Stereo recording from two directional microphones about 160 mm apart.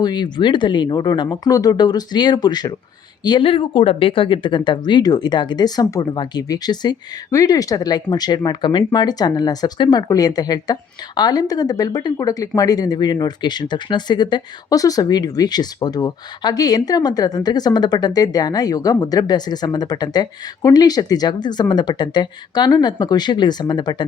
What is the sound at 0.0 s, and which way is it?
Speech, 25° left (ahead or behind).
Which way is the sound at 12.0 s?
20° left (ahead or behind).